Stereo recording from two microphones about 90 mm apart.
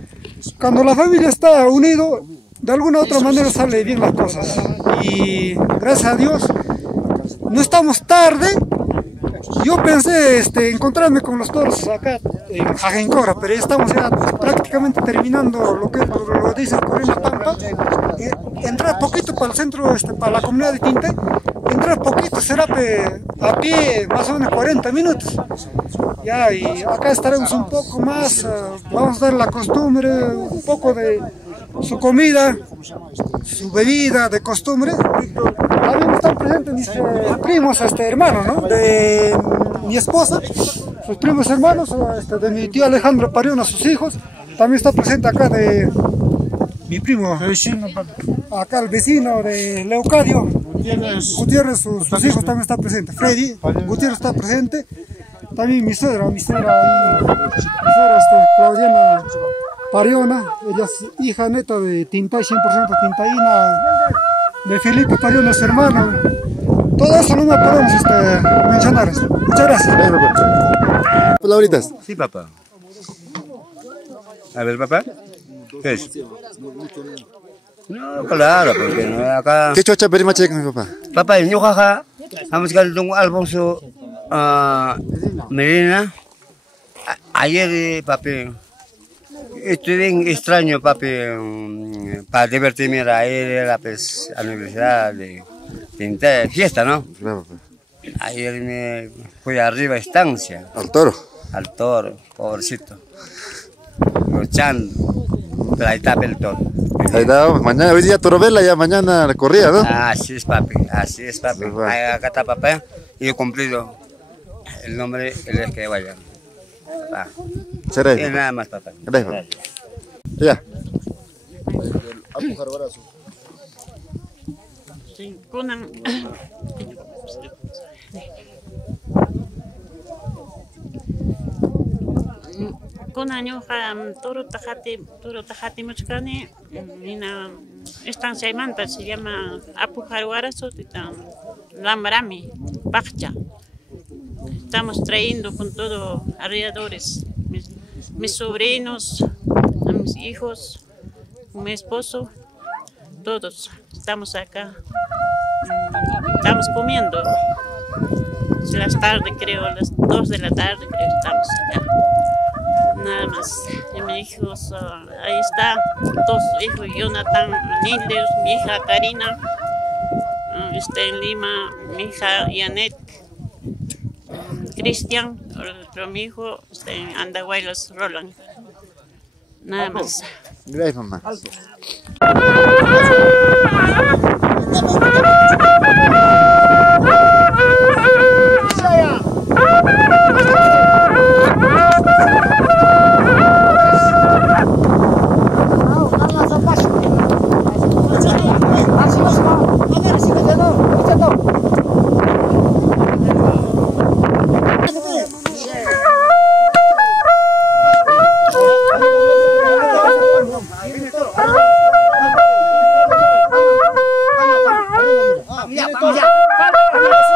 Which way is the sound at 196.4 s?
40° left (ahead or behind).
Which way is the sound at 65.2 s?
Centre (ahead or behind).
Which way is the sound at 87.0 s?
Centre (ahead or behind).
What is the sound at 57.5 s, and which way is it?
Speech, 50° right (ahead or behind).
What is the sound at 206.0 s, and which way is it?
Music, 35° left (ahead or behind).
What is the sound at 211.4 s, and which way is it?
Wind instrument, 30° left (ahead or behind).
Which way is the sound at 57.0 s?
30° right (ahead or behind).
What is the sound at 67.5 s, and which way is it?
Speech, 35° right (ahead or behind).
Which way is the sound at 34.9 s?
40° left (ahead or behind).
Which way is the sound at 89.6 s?
5° left (ahead or behind).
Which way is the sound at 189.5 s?
5° left (ahead or behind).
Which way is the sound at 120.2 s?
Centre (ahead or behind).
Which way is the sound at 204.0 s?
35° left (ahead or behind).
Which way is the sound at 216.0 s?
30° left (ahead or behind).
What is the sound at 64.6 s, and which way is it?
Speech, 10° right (ahead or behind).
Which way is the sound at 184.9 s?
10° left (ahead or behind).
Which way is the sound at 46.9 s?
10° right (ahead or behind).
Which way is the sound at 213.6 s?
30° left (ahead or behind).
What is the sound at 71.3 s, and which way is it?
Speech, centre (ahead or behind).